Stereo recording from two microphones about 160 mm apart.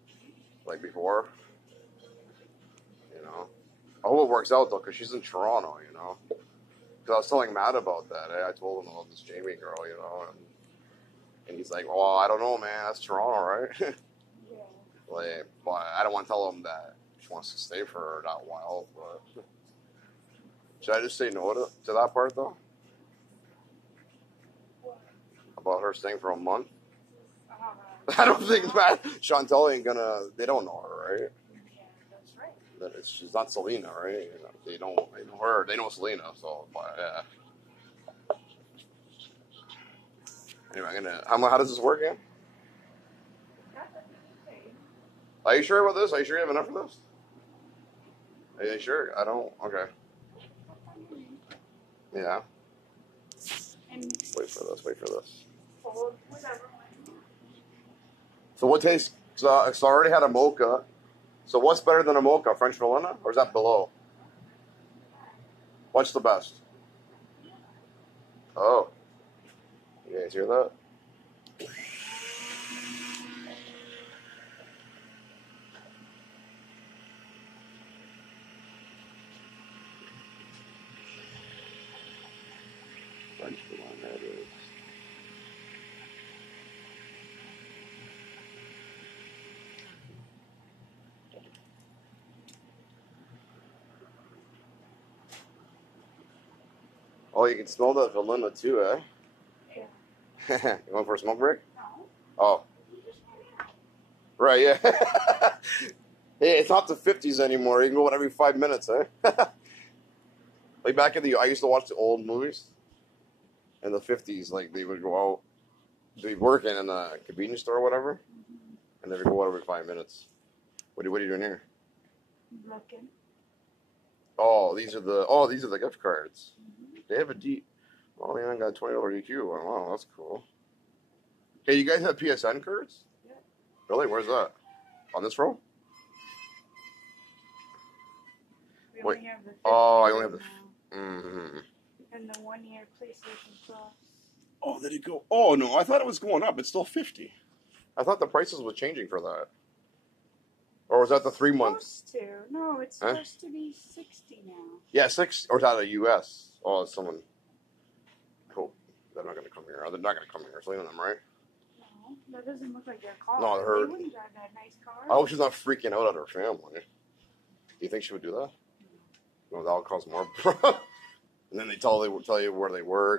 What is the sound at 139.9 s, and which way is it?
Speech, centre (ahead or behind).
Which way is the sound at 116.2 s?
10° left (ahead or behind).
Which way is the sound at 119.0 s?
20° left (ahead or behind).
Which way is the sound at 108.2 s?
25° left (ahead or behind).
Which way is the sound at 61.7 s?
20° left (ahead or behind).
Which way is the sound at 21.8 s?
10° left (ahead or behind).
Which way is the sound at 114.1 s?
25° left (ahead or behind).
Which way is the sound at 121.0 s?
20° left (ahead or behind).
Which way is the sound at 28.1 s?
5° left (ahead or behind).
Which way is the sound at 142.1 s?
60° left (ahead or behind).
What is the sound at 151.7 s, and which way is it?
A woman's voice, 55° left (ahead or behind).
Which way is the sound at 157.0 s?
15° left (ahead or behind).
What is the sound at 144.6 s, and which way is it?
A man's voice, 40° left (ahead or behind).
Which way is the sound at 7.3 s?
10° left (ahead or behind).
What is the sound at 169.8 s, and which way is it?
Speech, 25° left (ahead or behind).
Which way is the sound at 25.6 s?
5° left (ahead or behind).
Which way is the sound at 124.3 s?
20° left (ahead or behind).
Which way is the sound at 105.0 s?
20° left (ahead or behind).